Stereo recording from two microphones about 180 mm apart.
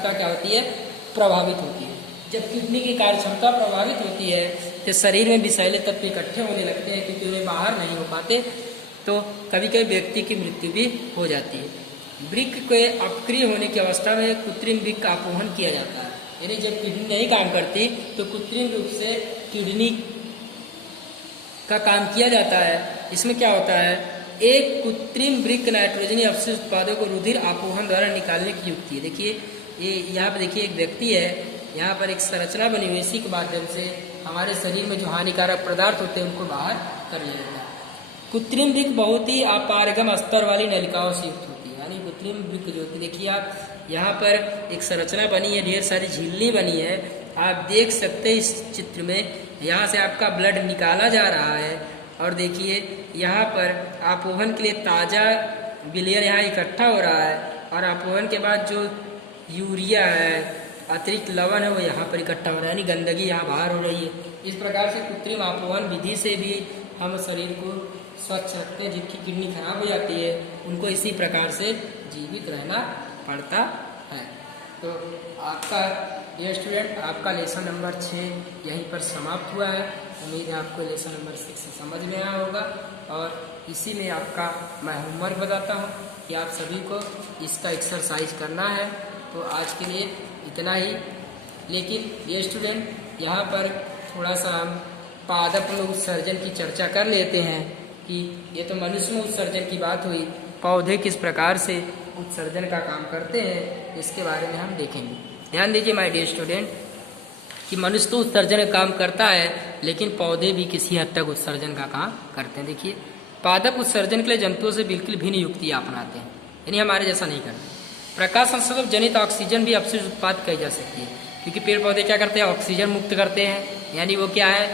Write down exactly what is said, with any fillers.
क्या होती है, प्रभावित होती है। जब किडनी की कार्य क्षमता प्रभावित होती है तो शरीर में विषैले तत्व इकट्ठे होने लगते हैं क्योंकि उन्हें बाहर नहीं हो पाते, तो कभी कभी व्यक्ति की मृत्यु भी हो जाती है। वृक्क के अक्रिय होने की अवस्था में कृत्रिम वृक्क का आपोहन किया जाता है, यानी जब किडनी नहीं काम करती तो कृत्रिम रूप से किडनी का काम किया जाता है। इसमें क्या होता है, एक कृत्रिम वृक्क नाइट्रोजनी अपशिष्ट उत्पादों को रुधिर आपोहन द्वारा निकालने की युक्ति है। देखिए ये यहाँ पर देखिए एक व्यक्ति है, यहाँ पर एक संरचना बनी हुई, इसी के माध्यम से हमारे शरीर में जो हानिकारक पदार्थ होते हैं उनको बाहर कर लिया जाता है। कृत्रिम वृक्क बहुत ही अपारगम स्तर वाली नलिकाओं से युक्त होती है, यानी कृत्रिम वृक्क जो होती है, देखिए आप यहाँ पर एक संरचना बनी है, ढेर सारी झिल्ली बनी है, आप देख सकते हैं इस चित्र में। यहाँ से आपका ब्लड निकाला जा रहा है और देखिए यहाँ पर आपोहन के लिए ताज़ा विलेयर यहाँ इकट्ठा हो रहा है और आपोहन के बाद जो यूरिया है, अतिरिक्त लवण है, वो यहाँ पर इकट्ठा हो रहा है, यानी गंदगी यहाँ बाहर हो रही है। इस प्रकार से कृत्रिम आपोहन विधि से भी हम शरीर को स्वच्छ रखते हैं। जिनकी किडनी खराब हो जाती है उनको इसी प्रकार से जीवित रहना पड़ता है। तो आपका डियर स्टूडेंट, आपका लेसन नंबर छः यहीं पर समाप्त हुआ है। उम्मीद है आपको लेसन नंबर सिक्स समझ में आया होगा और इसी में आपका मैं होमवर्क बताता हूँ कि आप सभी को इसका एक्सरसाइज करना है। तो आज के लिए इतना ही, लेकिन डियर स्टूडेंट यहाँ पर थोड़ा सा हम पादप में उत्सर्जन की चर्चा कर लेते हैं कि ये तो मनुष्य में उत्सर्जन की बात हुई, पौधे किस प्रकार से उत्सर्जन का काम करते हैं इसके बारे में हम देखेंगे। ध्यान दीजिए माय डियर स्टूडेंट कि मनुष्य तो उत्सर्जन का काम करता है लेकिन पौधे भी किसी हद तक उत्सर्जन का काम करते हैं। देखिए पादप उत्सर्जन के लिए जंतुओं से बिल्कुल भिन्न युक्तियाँ अपनाते हैं, यानी हमारे जैसा नहीं करते। प्रकाश संश्लेषण जनित ऑक्सीजन भी अपशिष्ट उत्पाद कही जा सकती है, क्योंकि पेड़ पौधे क्या करते हैं, ऑक्सीजन मुक्त करते हैं, यानी वो क्या है,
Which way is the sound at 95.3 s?
25° right (ahead or behind).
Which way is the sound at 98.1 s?
30° right (ahead or behind).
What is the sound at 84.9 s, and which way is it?
A man's voice, 25° right (ahead or behind).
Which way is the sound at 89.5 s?
30° right (ahead or behind).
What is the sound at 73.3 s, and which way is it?
Speech, 50° right (ahead or behind).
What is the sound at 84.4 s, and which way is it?
Speech, 10° right (ahead or behind).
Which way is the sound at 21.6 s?
50° right (ahead or behind).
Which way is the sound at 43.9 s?
50° right (ahead or behind).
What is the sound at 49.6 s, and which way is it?
A man's voice, 60° right (ahead or behind).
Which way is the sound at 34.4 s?
20° right (ahead or behind).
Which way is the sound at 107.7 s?
Centre (ahead or behind).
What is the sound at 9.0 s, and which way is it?
A man's voice, 55° right (ahead or behind).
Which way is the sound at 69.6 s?
35° right (ahead or behind).